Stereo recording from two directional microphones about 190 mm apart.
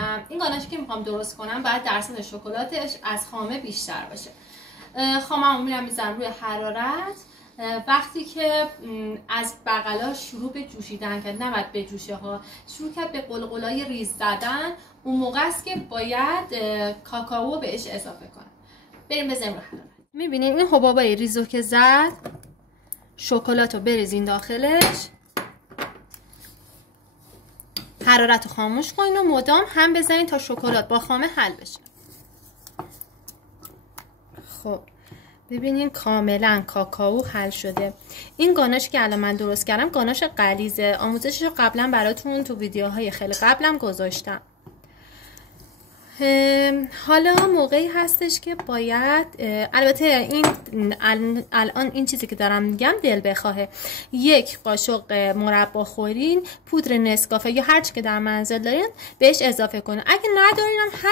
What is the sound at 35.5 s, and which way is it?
Speech, 55° left (ahead or behind).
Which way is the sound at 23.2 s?
55° left (ahead or behind).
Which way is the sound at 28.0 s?
55° left (ahead or behind).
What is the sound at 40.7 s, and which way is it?
Speech, 55° left (ahead or behind).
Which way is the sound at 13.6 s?
Centre (ahead or behind).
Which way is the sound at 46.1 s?
55° left (ahead or behind).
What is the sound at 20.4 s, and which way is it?
Speech, 50° left (ahead or behind).